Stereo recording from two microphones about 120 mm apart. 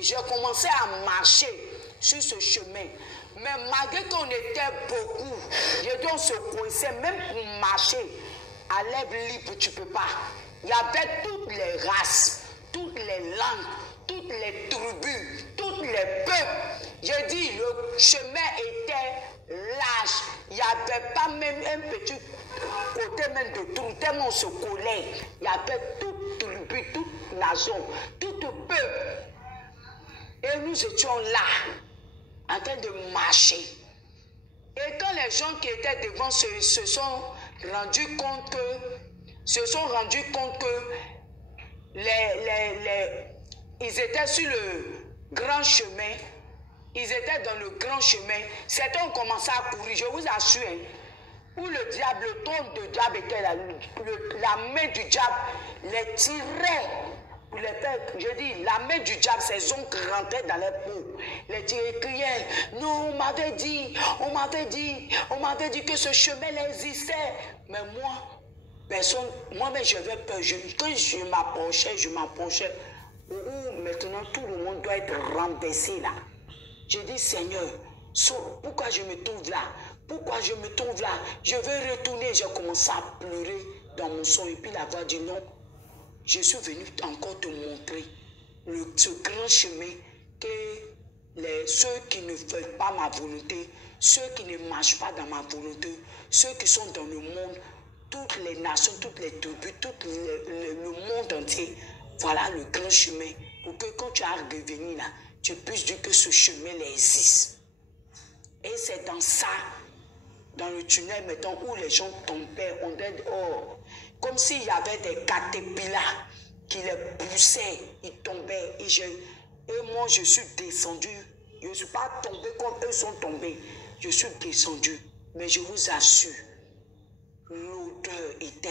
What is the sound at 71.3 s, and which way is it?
A woman's voice, 30° left (ahead or behind).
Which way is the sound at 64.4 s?
10° left (ahead or behind).